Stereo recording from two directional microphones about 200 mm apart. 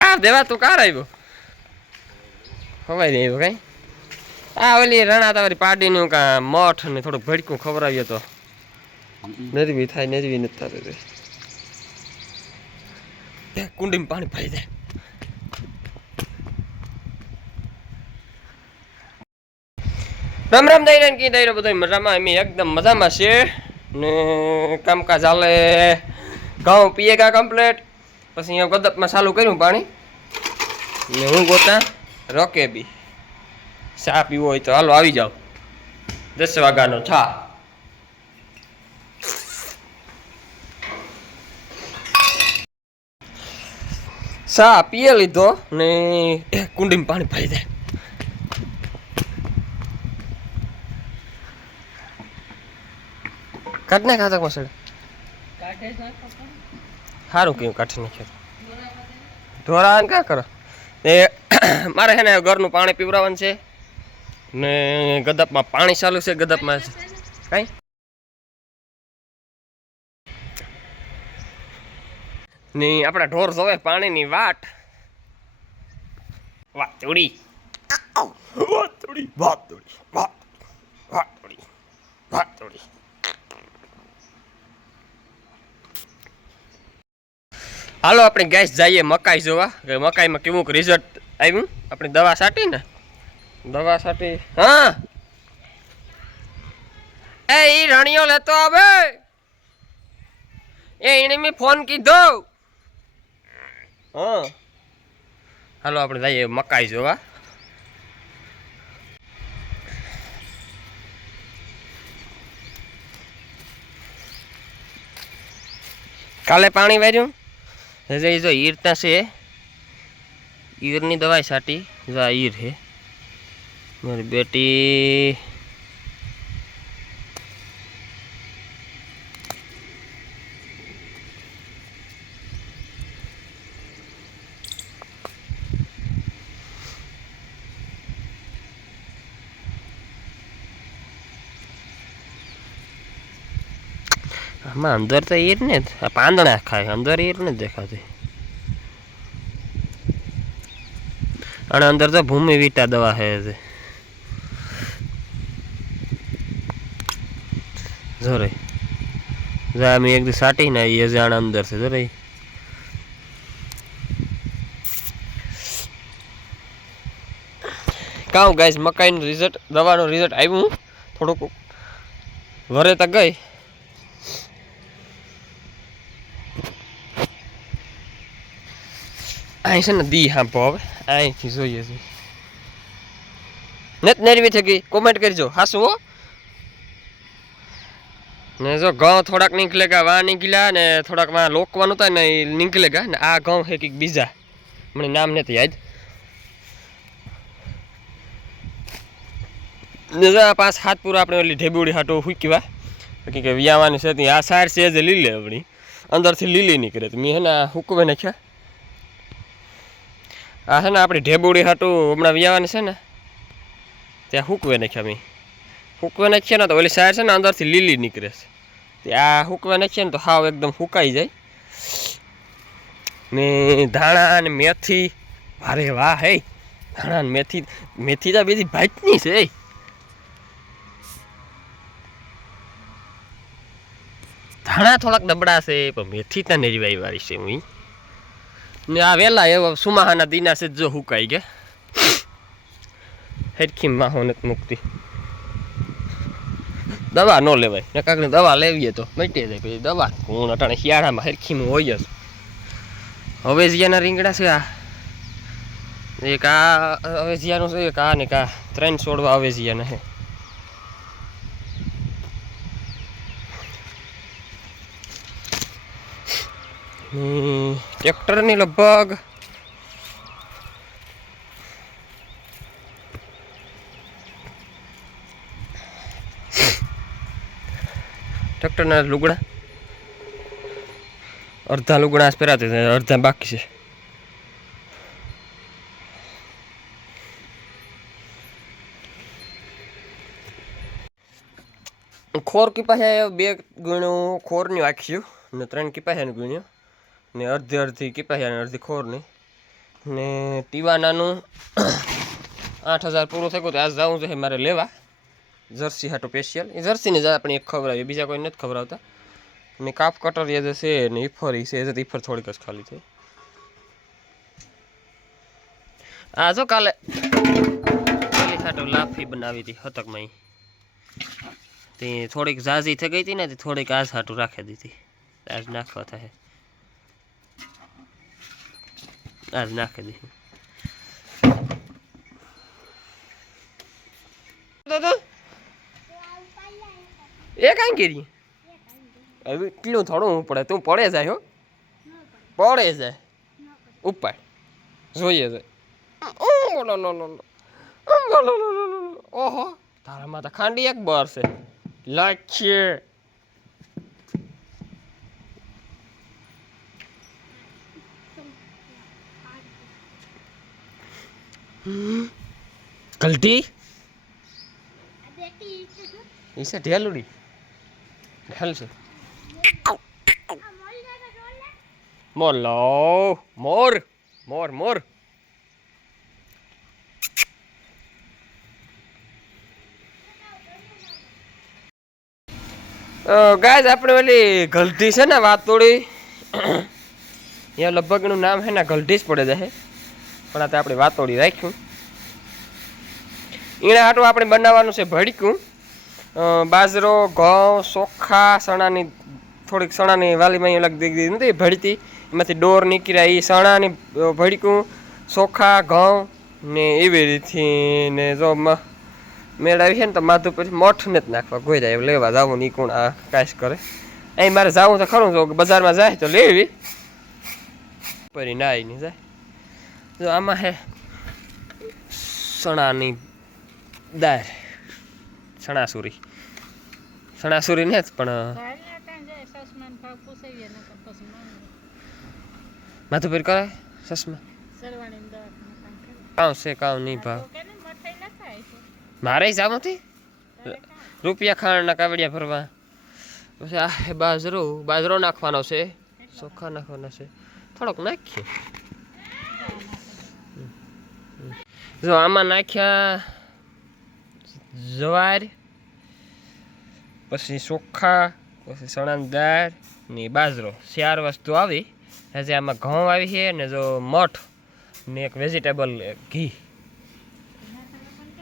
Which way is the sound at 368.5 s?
5° left (ahead or behind).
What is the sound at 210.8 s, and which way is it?
Speech, centre (ahead or behind).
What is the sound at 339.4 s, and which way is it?
Speech, 15° right (ahead or behind).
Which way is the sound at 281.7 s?
10° right (ahead or behind).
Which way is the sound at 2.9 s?
20° right (ahead or behind).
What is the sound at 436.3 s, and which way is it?
Speech, 5° right (ahead or behind).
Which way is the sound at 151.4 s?
10° right (ahead or behind).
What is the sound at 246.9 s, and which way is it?
Speech, 10° right (ahead or behind).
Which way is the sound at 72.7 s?
15° right (ahead or behind).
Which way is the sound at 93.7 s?
5° right (ahead or behind).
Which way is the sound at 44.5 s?
Centre (ahead or behind).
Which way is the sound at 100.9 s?
5° right (ahead or behind).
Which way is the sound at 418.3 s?
5° right (ahead or behind).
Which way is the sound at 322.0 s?
5° right (ahead or behind).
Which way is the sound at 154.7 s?
10° right (ahead or behind).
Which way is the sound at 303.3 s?
5° right (ahead or behind).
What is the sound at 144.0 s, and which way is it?
Speech, 15° right (ahead or behind).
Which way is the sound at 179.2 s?
20° right (ahead or behind).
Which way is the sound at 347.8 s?
10° right (ahead or behind).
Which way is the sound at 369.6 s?
30° right (ahead or behind).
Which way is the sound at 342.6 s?
15° right (ahead or behind).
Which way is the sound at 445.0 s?
20° right (ahead or behind).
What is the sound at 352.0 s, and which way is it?
A man's voice, 20° right (ahead or behind).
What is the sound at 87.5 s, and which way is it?
A man's voice, centre (ahead or behind).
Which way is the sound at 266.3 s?
25° right (ahead or behind).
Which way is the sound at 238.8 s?
25° right (ahead or behind).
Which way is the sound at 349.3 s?
15° right (ahead or behind).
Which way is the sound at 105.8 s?
Centre (ahead or behind).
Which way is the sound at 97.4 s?
Centre (ahead or behind).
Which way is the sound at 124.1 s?
Centre (ahead or behind).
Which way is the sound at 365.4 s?
65° right (ahead or behind).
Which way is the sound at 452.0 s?
15° right (ahead or behind).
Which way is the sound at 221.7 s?
20° right (ahead or behind).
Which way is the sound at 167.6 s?
Centre (ahead or behind).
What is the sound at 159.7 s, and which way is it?
Speech, 15° right (ahead or behind).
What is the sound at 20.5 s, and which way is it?
A man's voice, centre (ahead or behind).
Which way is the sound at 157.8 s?
15° right (ahead or behind).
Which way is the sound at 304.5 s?
10° right (ahead or behind).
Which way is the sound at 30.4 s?
30° right (ahead or behind).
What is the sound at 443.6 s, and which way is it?
Speech, 20° right (ahead or behind).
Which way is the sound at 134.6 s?
55° right (ahead or behind).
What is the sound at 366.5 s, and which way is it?
A man's voice, 20° right (ahead or behind).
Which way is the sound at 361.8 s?
20° right (ahead or behind).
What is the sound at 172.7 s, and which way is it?
A man's voice, 5° right (ahead or behind).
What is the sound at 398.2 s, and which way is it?
Speech, 5° right (ahead or behind).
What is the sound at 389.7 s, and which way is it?
Rub, 60° right (ahead or behind).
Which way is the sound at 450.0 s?
15° right (ahead or behind).